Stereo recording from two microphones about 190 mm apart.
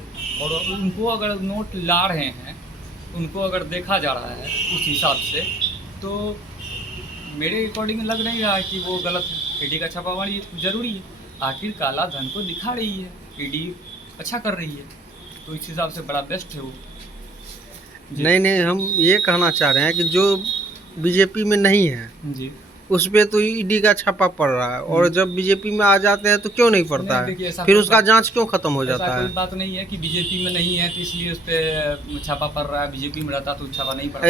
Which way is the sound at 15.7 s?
15° left (ahead or behind).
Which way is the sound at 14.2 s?
15° left (ahead or behind).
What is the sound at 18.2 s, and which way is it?
Speech, 10° left (ahead or behind).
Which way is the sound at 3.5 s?
10° left (ahead or behind).